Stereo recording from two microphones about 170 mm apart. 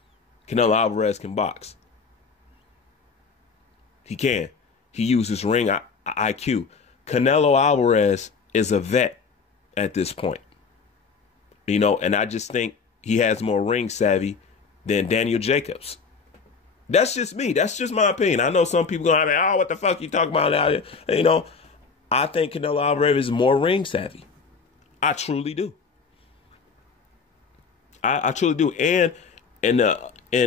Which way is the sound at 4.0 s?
40° left (ahead or behind).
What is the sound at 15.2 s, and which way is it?
A man's voice, 40° left (ahead or behind).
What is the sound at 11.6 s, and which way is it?
Speech, 40° left (ahead or behind).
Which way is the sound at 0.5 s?
40° left (ahead or behind).